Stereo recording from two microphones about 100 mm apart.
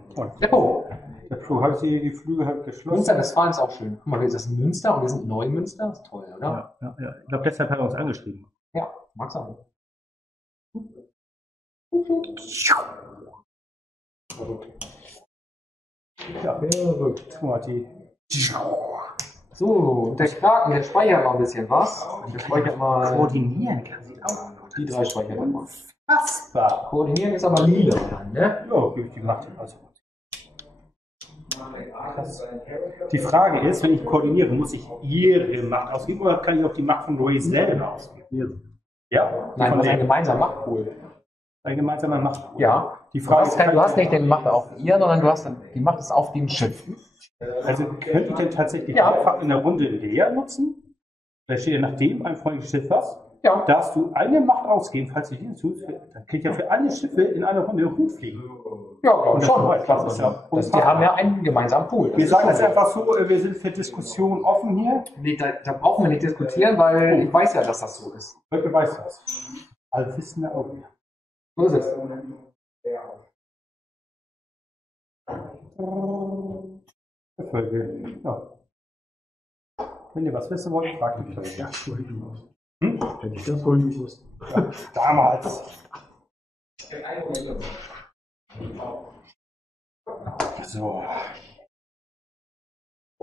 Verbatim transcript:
Und Beppo. Du hast die, die Flüge halt geschlossen. Münster-Westfalen ist auch schön. Guck mal, das ist Münster und wir sind Neumünster. Das ist toll, oder? Ja, ja, ja. Ich glaube, deshalb hat er uns angeschrieben. Ja, mag sein. Verrückt. Ja, verrückt, Marti. So, der Kraken, der speichert mal ein bisschen was. Der speichert mal. Koordinieren kann sie auch noch. Die drei speichern wir mal. Unfassbar. Koordinieren ist aber lila, ne? Ja, die macht also. Das. Die Frage ist, wenn ich koordiniere, muss ich ihre Macht ausgeben oder kann ich auch die Macht von Grace selber ausgeben? Ja? Nein, du hast einen gemeinsamen Machtpool. Ein gemeinsamer Machtpool? Ja. Die Frage du hast, ist, du hast nicht den Macht auf ihr, sondern du hast die Macht ist auf dem Schiff. Also könnte ich denn tatsächlich ja. einfach in der Runde leer nutzen? Da steht ja nach dem ein freundliches Schiff was. Ja. Darfst du eine Macht ausgeben, falls du die tust, dann kriegt ja für alle Schiffe in einer Runde hochfliegen. Ja, glaube schon. Das das ist ja das, die haben ja einen gemeinsamen Pool. Wir sagen das einfach so, wir sind für Diskussion offen hier. Nee, da, da brauchen wir nicht diskutieren, weil oh. ich weiß ja, dass das so ist. Heute weiß das. Alle wissen ja auch. So ist es. Erfolge. Ja. Wenn ihr was wissen wollt, fragt mich das. Ja, hm? Hätte ich das wohl gewusst. Ja, damals. So.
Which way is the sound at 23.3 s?
35° right (ahead or behind).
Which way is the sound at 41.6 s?
30° right (ahead or behind).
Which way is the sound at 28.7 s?
35° right (ahead or behind).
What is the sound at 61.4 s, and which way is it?
Speech, 25° left (ahead or behind).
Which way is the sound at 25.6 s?
35° right (ahead or behind).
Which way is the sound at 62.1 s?
30° right (ahead or behind).